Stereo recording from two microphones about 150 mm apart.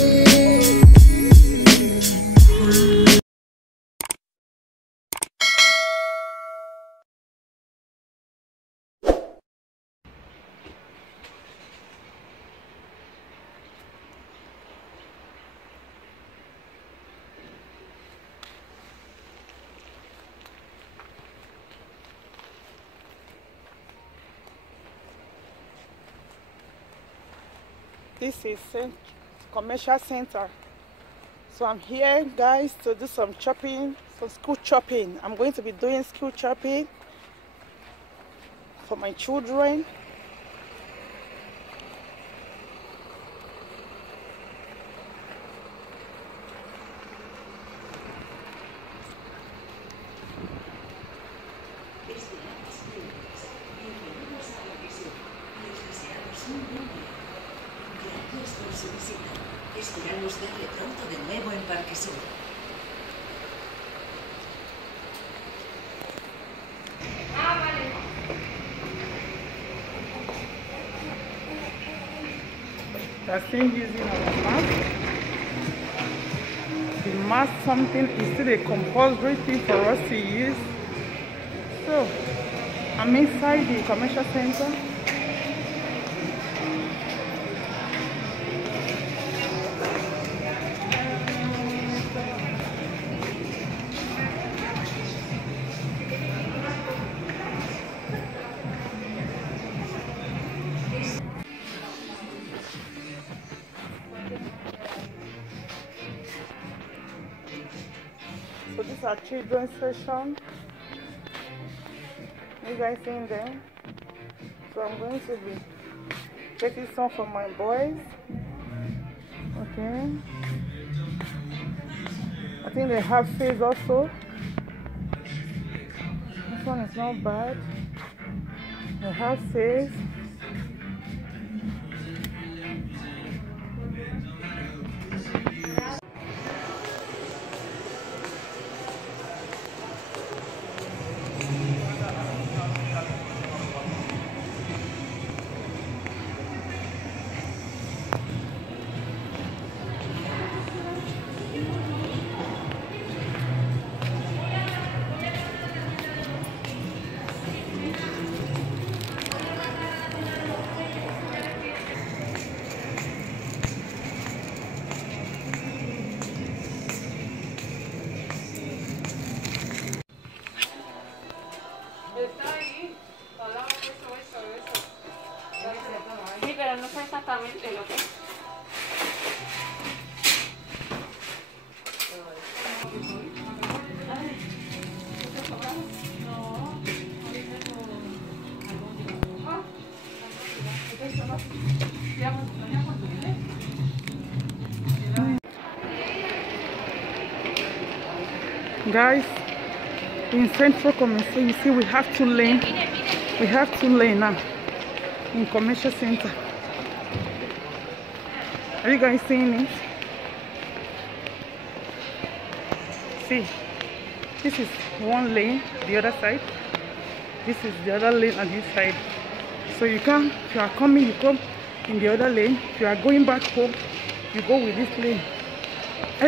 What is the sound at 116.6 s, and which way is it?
Speech, 25° right (ahead or behind).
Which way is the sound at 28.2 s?
35° right (ahead or behind).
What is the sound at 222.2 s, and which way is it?
Speech, 5° left (ahead or behind).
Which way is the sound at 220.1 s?
5° right (ahead or behind).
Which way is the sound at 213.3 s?
Centre (ahead or behind).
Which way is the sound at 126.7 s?
25° right (ahead or behind).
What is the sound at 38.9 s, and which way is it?
Speech, 30° right (ahead or behind).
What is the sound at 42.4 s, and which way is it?
Vehicle, 55° left (ahead or behind).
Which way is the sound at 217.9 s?
Centre (ahead or behind).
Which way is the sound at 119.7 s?
20° right (ahead or behind).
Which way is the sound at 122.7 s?
25° right (ahead or behind).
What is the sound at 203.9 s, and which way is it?
Speech, 5° left (ahead or behind).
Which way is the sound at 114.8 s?
25° right (ahead or behind).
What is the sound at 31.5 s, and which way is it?
Speech, 35° right (ahead or behind).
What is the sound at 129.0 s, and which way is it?
Speech, 15° right (ahead or behind).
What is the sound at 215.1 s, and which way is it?
Speech, 5° right (ahead or behind).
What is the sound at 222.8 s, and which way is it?
Speech, 5° right (ahead or behind).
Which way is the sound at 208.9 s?
5° left (ahead or behind).